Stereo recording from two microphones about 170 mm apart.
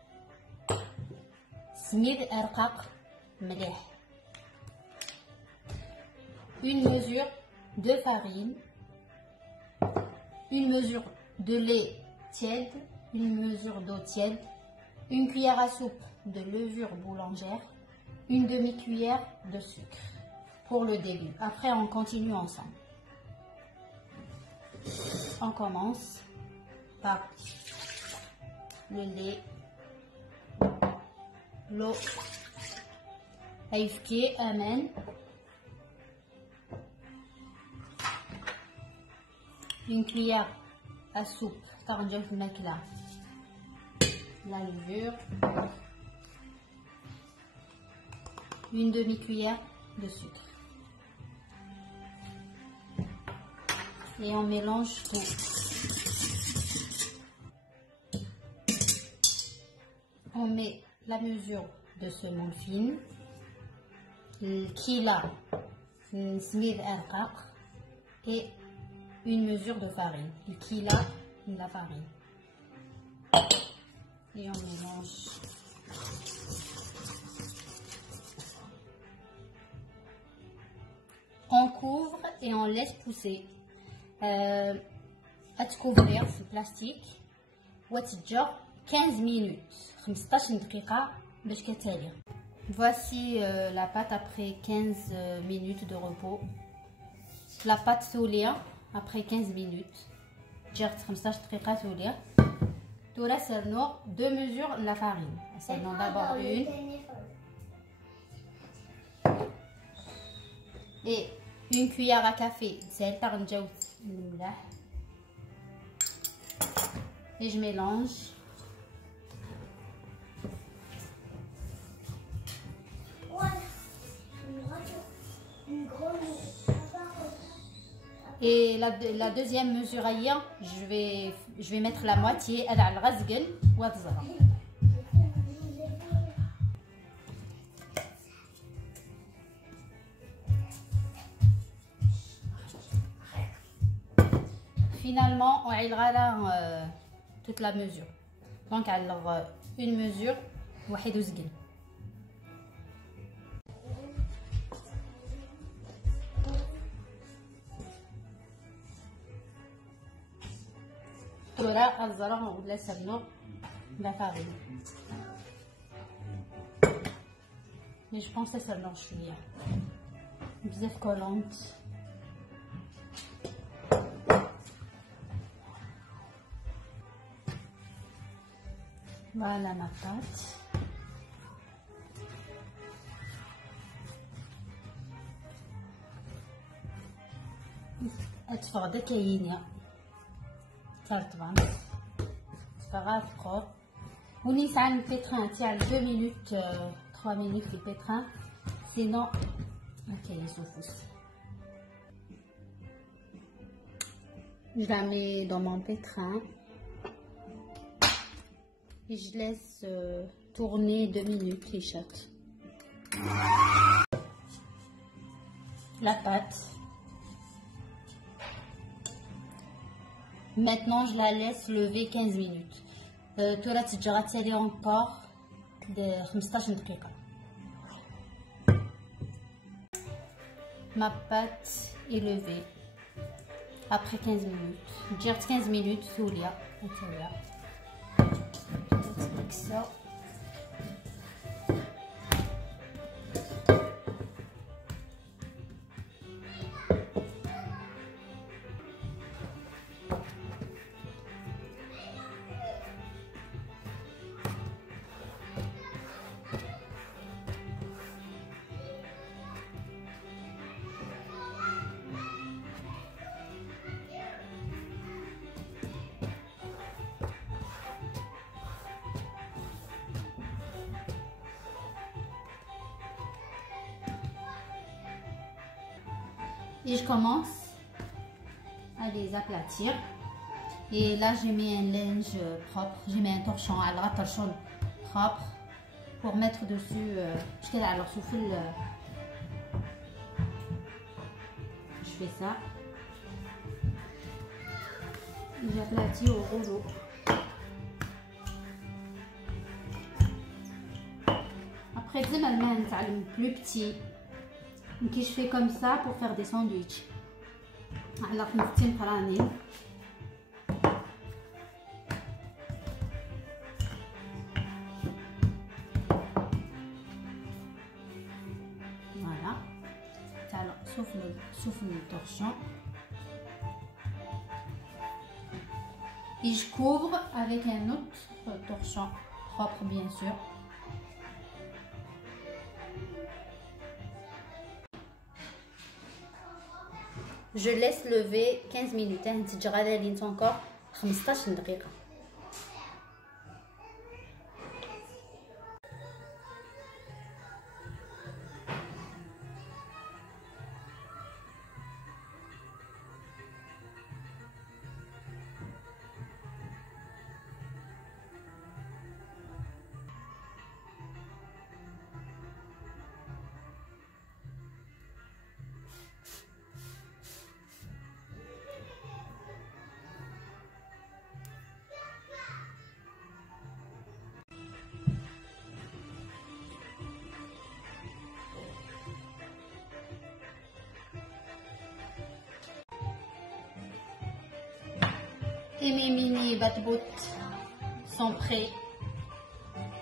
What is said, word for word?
سميد رقاق مليح. Une mesure de farine, une mesure de lait tiède, une mesure d'eau tiède, une cuillère à soupe de levure boulangère, une demi-cuillère de sucre pour le début. Après, on continue ensemble. On commence par le lait, l'eau, aïfki, amen. Une cuillère à soupe, la levure, une demi-cuillère de sucre. Et on mélange tout. On met la mesure de semoule fine, le kila, smid arqaq, et une mesure de farine, le kila de la farine. Et on mélange. On couvre et on laisse pousser. Euh, à te couvrir ce plastique. quinze minutes. Voici euh, la pâte après quinze minutes de repos. La pâte solia après quinze minutes. Tout reste deux mesures de la farine. Sernons d'abord une. Et une cuillère à café. Et je mélange. Et la, la deuxième mesure ailleurs, je vais, je vais mettre la moitié à la razgen ou à zara. Finalement, on aidera là euh, toute la mesure. Donc, alors, une mesure, واحد وزقن. Voilà, الزرع ولا سمنو la farine. Mais je pense que ça blanche شوية. بزاف collante. Voilà ma pâte. اتفرد كاينه طبعا تفرغ تقر ونسعى البيتران تاع deux minutes trois minutes في البيتران سينو ما كيسوفوش. Je la mets dans mon pétrin. Et je laisse euh, tourner deux minutes les shots. La pâte. Maintenant, je la laisse lever quinze minutes. Tu vas te tirer encore de quinze دقيقة. Ma pâte est levée après quinze minutes. J'ai quinze minutes sous l'eau. Ça. Et je commence à les aplatir. Et là, j'ai mis un linge propre. J'ai mis un torchon, un torchon propre pour mettre dessus. Je t'ai alors souffle. Je fais ça. J'aplatis au rouleau. Après, c'est ma main plus petit. Donc je fais comme ça pour faire des sandwichs. Alors نستم قراني. Voilà. Alors sauf le sauf le torchon. Et je couvre avec un autre torchon propre bien sûr. Je laisse lever quinze minutes. Je encore quinze دقيقة. Et mes mini batbout sont prêts.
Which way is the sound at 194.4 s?
25° left (ahead or behind).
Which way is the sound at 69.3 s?
30° left (ahead or behind).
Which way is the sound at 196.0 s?
30° left (ahead or behind).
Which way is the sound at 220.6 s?
35° left (ahead or behind).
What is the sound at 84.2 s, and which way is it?
A woman's voice, 30° left (ahead or behind).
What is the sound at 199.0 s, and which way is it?
Music, 30° left (ahead or behind).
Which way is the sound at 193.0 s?
30° left (ahead or behind).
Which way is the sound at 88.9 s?
35° left (ahead or behind).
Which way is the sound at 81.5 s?
30° left (ahead or behind).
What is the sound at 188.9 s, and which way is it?
A woman's voice, 30° left (ahead or behind).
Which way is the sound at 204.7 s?
20° left (ahead or behind).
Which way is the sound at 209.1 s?
20° left (ahead or behind).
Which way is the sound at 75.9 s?
Centre (ahead or behind).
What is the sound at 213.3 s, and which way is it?
Music, centre (ahead or behind).